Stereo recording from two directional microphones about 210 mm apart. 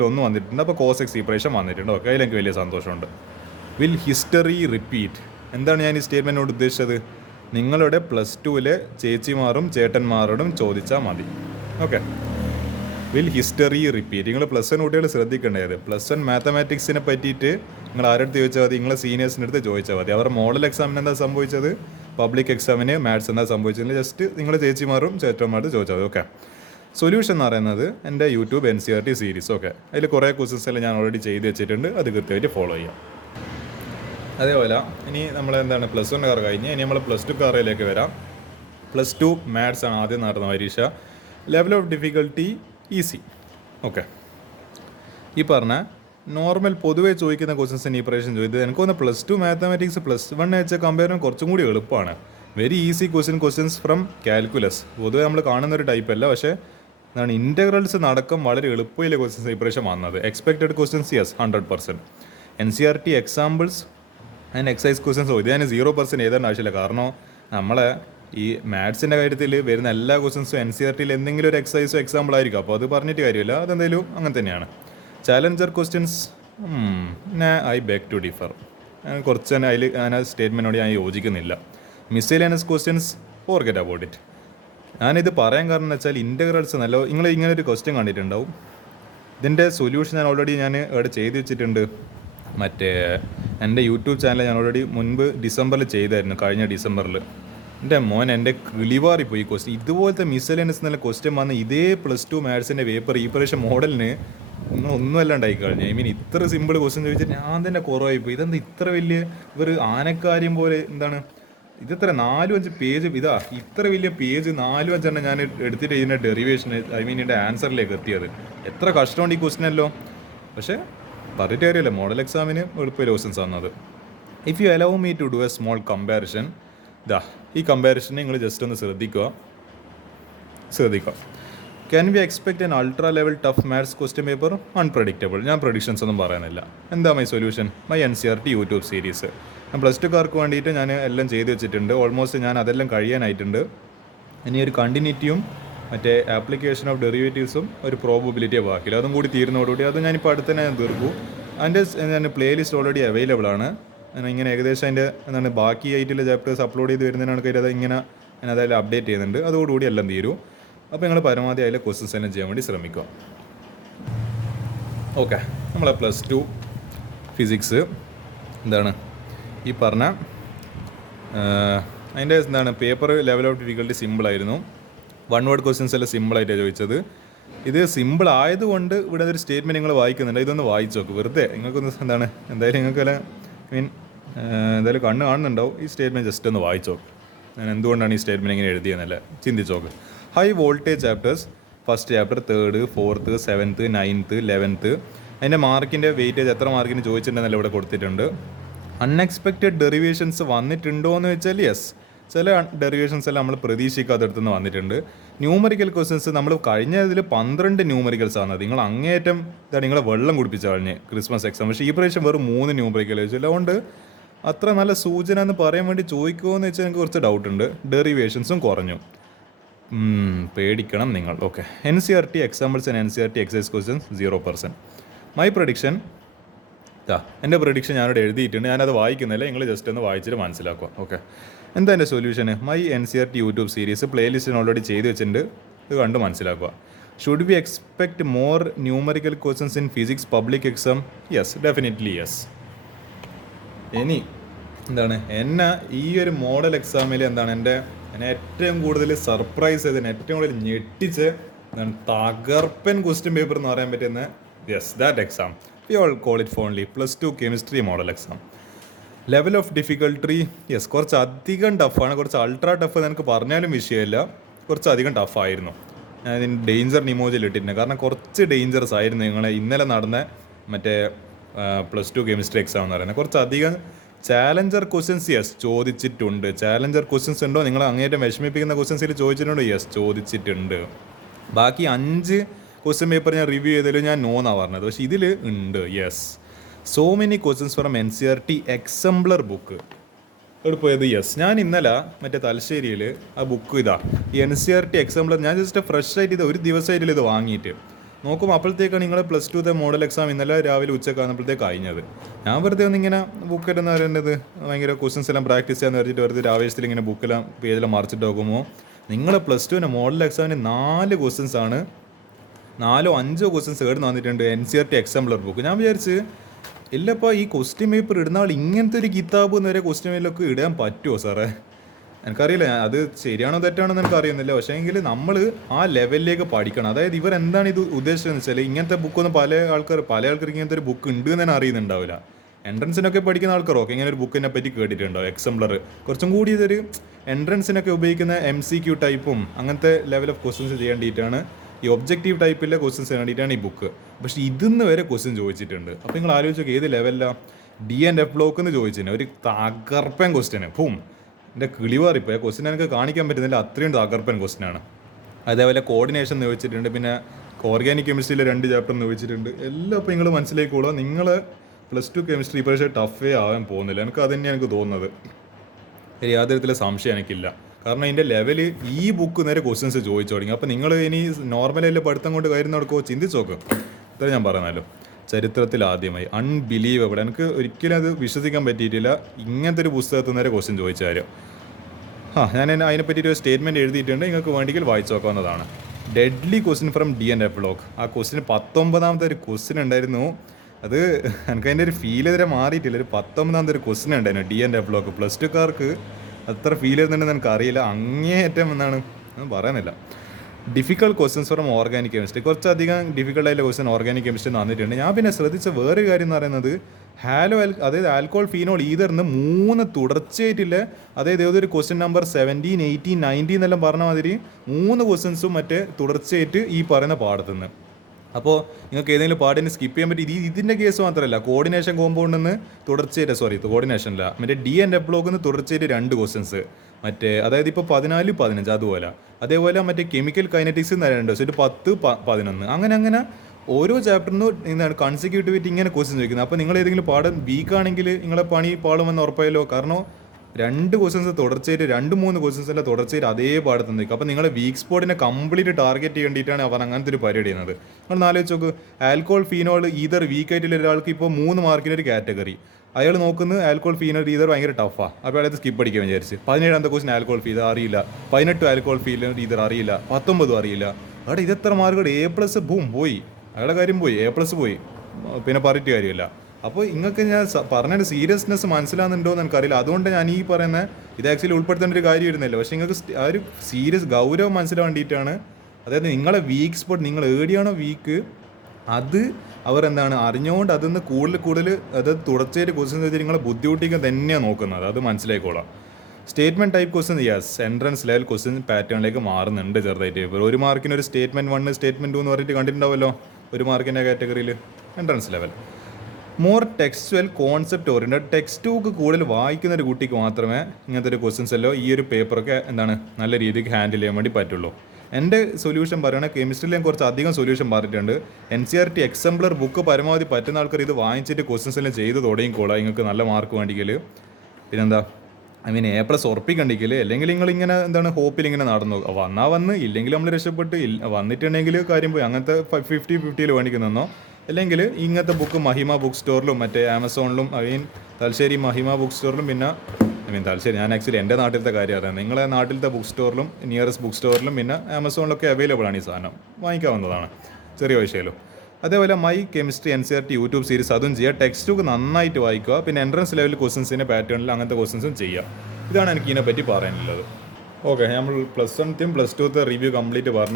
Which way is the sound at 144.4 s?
55° right (ahead or behind).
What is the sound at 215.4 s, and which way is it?
Speech, 50° right (ahead or behind).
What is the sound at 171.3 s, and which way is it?
Speech, 55° right (ahead or behind).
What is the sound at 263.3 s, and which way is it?
Speech, 50° right (ahead or behind).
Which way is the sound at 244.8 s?
50° right (ahead or behind).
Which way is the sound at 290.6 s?
35° right (ahead or behind).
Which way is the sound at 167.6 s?
50° right (ahead or behind).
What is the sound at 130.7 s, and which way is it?
Speech, 45° right (ahead or behind).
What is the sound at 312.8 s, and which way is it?
Speech, 50° right (ahead or behind).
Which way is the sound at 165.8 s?
45° right (ahead or behind).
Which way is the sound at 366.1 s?
50° right (ahead or behind).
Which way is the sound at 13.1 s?
50° right (ahead or behind).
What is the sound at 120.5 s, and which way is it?
Speech, 50° right (ahead or behind).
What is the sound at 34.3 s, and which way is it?
A man's voice, 50° right (ahead or behind).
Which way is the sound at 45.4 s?
55° right (ahead or behind).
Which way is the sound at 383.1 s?
55° right (ahead or behind).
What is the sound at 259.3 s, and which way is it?
Speech, 50° right (ahead or behind).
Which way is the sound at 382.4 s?
55° right (ahead or behind).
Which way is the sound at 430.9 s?
50° right (ahead or behind).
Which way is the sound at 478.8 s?
55° right (ahead or behind).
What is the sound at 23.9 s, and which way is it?
A man's voice, 55° right (ahead or behind).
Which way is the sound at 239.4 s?
50° right (ahead or behind).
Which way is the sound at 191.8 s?
50° right (ahead or behind).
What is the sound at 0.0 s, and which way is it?
Speech, 50° right (ahead or behind).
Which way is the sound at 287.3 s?
55° right (ahead or behind).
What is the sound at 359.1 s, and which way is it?
A man's voice, 50° right (ahead or behind).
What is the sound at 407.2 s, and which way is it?
A man's voice, 55° right (ahead or behind).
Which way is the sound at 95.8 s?
50° right (ahead or behind).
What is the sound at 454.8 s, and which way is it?
A man's voice, 50° right (ahead or behind).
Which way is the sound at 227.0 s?
50° right (ahead or behind).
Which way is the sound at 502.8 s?
55° right (ahead or behind).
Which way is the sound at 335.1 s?
50° right (ahead or behind).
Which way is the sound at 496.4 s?
55° right (ahead or behind).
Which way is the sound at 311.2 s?
50° right (ahead or behind).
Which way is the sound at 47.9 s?
55° right (ahead or behind).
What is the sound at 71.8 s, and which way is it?
A man's voice, 55° right (ahead or behind).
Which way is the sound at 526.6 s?
50° right (ahead or behind).